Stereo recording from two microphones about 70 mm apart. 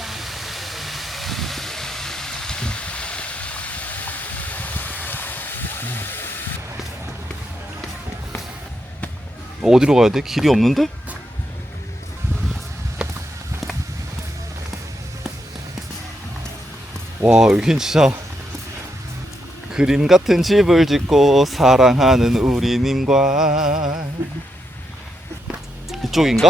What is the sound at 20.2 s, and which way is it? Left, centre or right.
Speech, centre.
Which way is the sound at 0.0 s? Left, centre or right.
Centre.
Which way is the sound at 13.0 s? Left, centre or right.
Centre.